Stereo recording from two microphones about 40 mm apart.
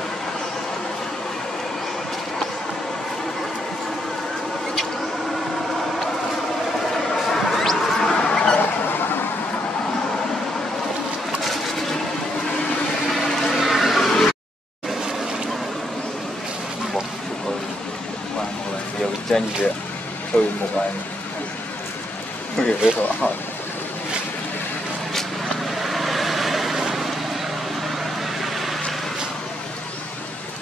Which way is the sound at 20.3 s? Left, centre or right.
Left.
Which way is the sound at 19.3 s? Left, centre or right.
Centre.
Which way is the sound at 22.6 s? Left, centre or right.
Centre.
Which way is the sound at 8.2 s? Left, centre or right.
Left.